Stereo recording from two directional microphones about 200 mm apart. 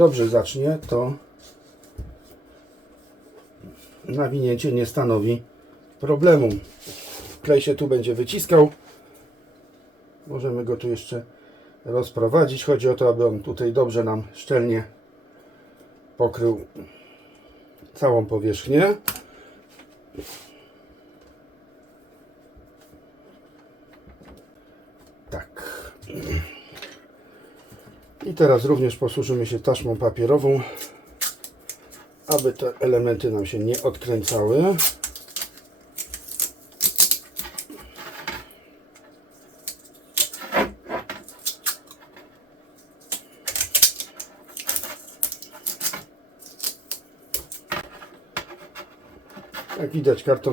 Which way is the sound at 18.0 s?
25° right (ahead or behind).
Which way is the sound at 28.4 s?
20° right (ahead or behind).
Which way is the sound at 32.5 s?
25° right (ahead or behind).